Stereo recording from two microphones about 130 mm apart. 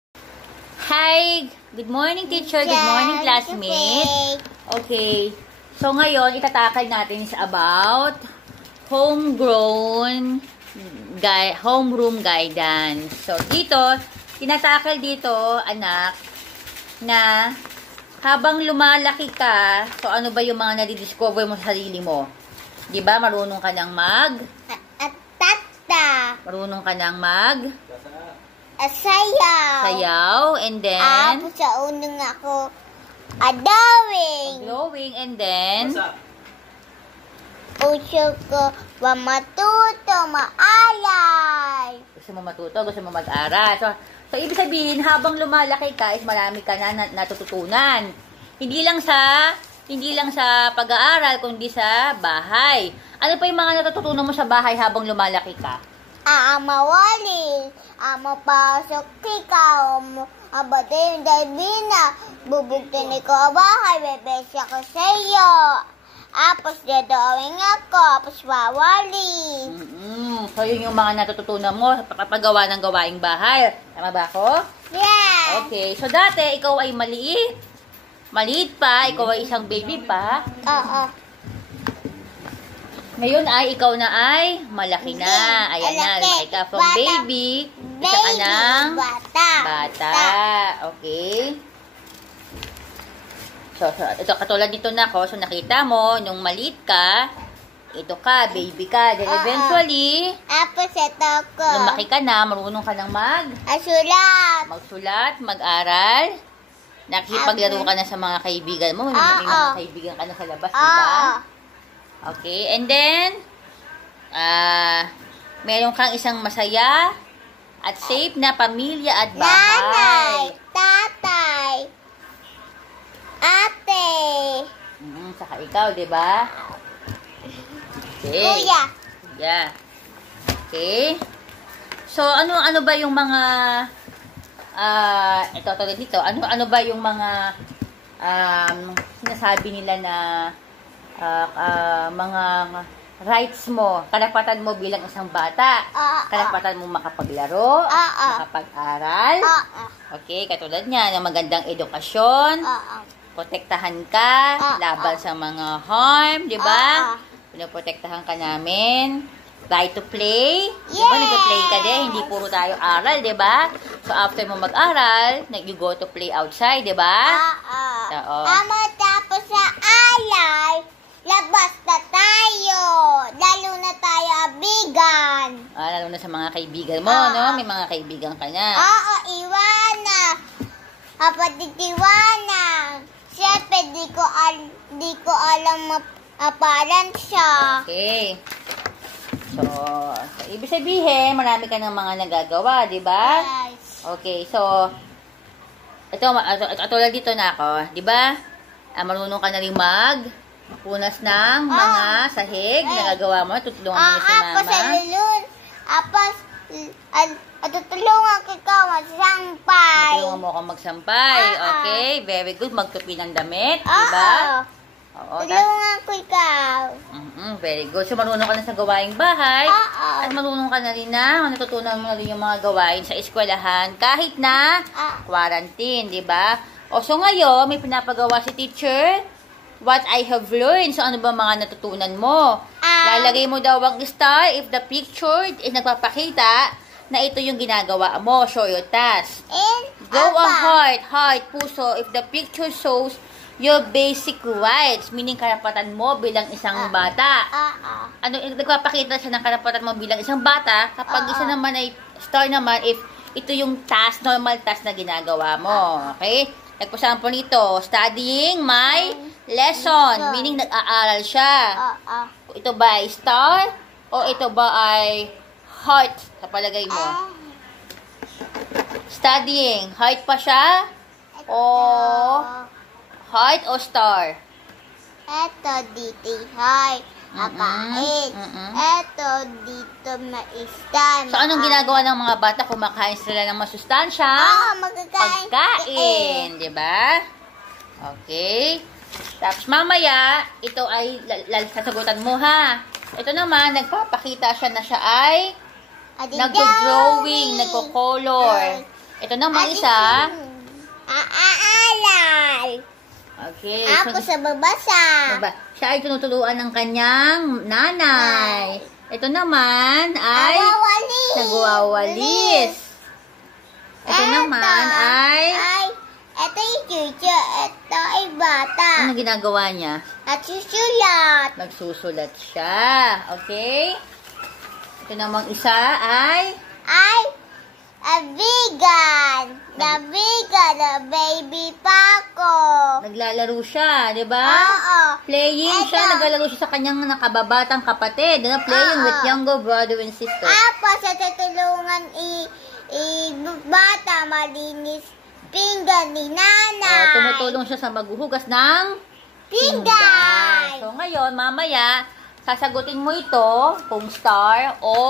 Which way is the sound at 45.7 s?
10° right (ahead or behind).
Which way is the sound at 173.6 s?
55° left (ahead or behind).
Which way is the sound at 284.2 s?
Centre (ahead or behind).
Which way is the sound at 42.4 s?
5° right (ahead or behind).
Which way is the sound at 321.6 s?
10° right (ahead or behind).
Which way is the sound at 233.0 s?
Centre (ahead or behind).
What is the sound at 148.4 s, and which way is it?
Speech, 25° left (ahead or behind).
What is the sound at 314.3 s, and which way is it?
Child singing, centre (ahead or behind).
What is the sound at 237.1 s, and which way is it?
A woman's voice, centre (ahead or behind).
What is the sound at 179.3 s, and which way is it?
Child singing, 50° left (ahead or behind).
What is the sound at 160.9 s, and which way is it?
A child's voice, 55° left (ahead or behind).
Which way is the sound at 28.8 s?
60° left (ahead or behind).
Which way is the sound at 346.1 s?
50° left (ahead or behind).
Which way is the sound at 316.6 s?
60° left (ahead or behind).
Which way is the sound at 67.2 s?
5° right (ahead or behind).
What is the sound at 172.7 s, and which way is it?
A child's voice, 55° left (ahead or behind).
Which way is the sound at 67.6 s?
5° right (ahead or behind).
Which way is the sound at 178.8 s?
55° left (ahead or behind).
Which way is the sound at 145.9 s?
40° left (ahead or behind).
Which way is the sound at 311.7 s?
Centre (ahead or behind).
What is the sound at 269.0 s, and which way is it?
Child singing, centre (ahead or behind).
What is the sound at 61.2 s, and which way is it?
Child singing, 60° left (ahead or behind).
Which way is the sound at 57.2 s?
10° right (ahead or behind).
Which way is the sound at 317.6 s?
10° left (ahead or behind).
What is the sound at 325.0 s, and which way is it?
Speech, 20° right (ahead or behind).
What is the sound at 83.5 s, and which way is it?
A child's voice, 5° right (ahead or behind).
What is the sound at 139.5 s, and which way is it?
Speech, 55° left (ahead or behind).